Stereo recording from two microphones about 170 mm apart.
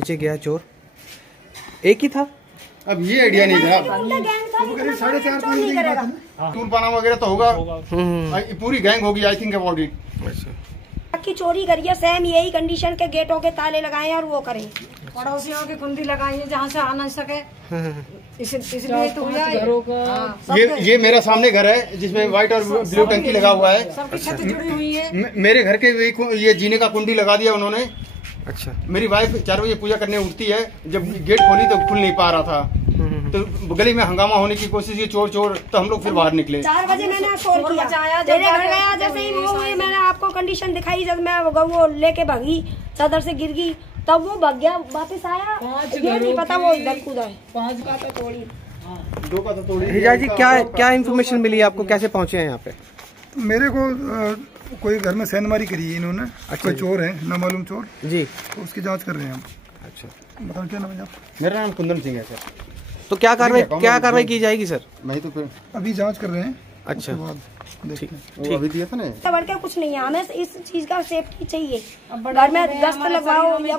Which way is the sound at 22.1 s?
10° left (ahead or behind).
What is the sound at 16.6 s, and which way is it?
A man's voice, 5° left (ahead or behind).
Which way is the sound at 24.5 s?
70° left (ahead or behind).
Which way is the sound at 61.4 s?
40° right (ahead or behind).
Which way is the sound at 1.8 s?
5° right (ahead or behind).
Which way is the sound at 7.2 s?
10° left (ahead or behind).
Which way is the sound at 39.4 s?
25° left (ahead or behind).